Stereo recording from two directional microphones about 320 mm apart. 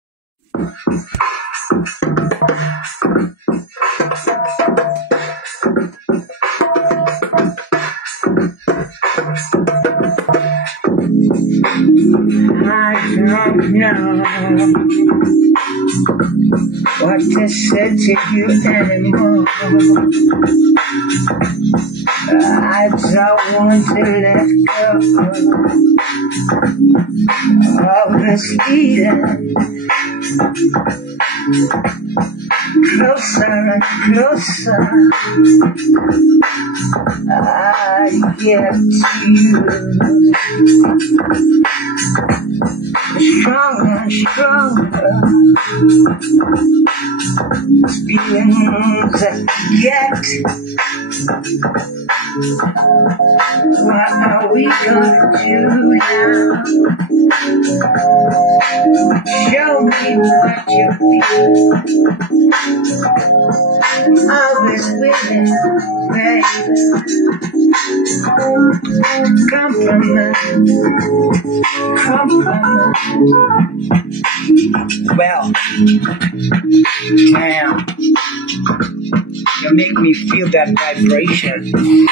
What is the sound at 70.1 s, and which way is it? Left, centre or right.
Music, left.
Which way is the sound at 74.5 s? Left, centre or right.
Left.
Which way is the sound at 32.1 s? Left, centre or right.
Left.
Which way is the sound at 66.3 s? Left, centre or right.
Left.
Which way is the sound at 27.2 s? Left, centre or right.
Left.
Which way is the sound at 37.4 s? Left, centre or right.
Left.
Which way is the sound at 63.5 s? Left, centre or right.
Left.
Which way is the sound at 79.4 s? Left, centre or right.
Left.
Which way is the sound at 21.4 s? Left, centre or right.
Left.